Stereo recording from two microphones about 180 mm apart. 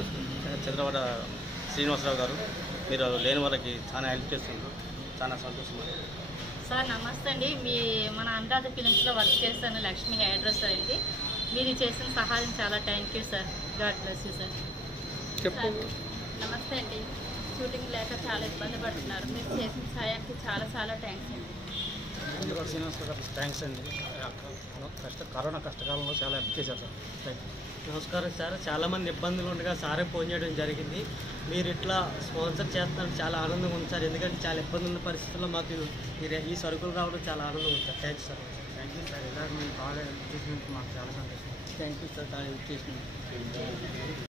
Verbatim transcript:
చంద్రవడ శ్రీనివాసరావు గారు మీరు లేని వాళ్ళకి చాలా హెల్ప్ చేస్తున్నారు, చాలా సంతోషం. సార్ నమస్తే అండి, మీ మన అనురాధ ఫిలిమ్స్లో వర్క్ చేస్తాను, లక్ష్మి హెయిర్ డ్రెస్సర్ అండి. మీరు చేసిన సహాయం చాలా thank you sir, God bless you sir. నమస్తే అండి, షూటింగ్ లేక చాలా ఇబ్బంది పడుతున్నారు, మీరు చేసిన సహాయానికి చాలా చాలా థ్యాంక్స్ అండి. థ్యాంక్స్ అండి, కష్ట కరోనా కష్టకాలంలో చాలా హెల్ప్ చేశారు సార్. నమస్కారం సార్, చాలామంది ఇబ్బందులు ఉండగా సారే ఫోన్ చేయడం జరిగింది. మీరు ఇట్లా స్పాన్సర్ చేస్తారని చాలా ఆనందంగా ఉంది సార్, ఎందుకంటే చాలా ఇబ్బంది ఉన్న పరిస్థితుల్లో మాకు మీరు ఈ సరుకులు రావడం చాలా ఆనందంగా ఉంది sir. Thanks sir. Thank you sir, ఇలా మీరు బాగా హెల్ప్ చేసినందుకు మాకు చాలా సంతోషం. థ్యాంక్ యూ సార్, చాలా హెల్ప్ చేసినందుకు.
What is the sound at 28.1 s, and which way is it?
Speech, centre (ahead or behind).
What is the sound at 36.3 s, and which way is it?
Speech, 5° left (ahead or behind).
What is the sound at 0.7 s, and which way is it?
A woman's voice, centre (ahead or behind).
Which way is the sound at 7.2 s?
5° right (ahead or behind).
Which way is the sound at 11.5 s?
5° right (ahead or behind).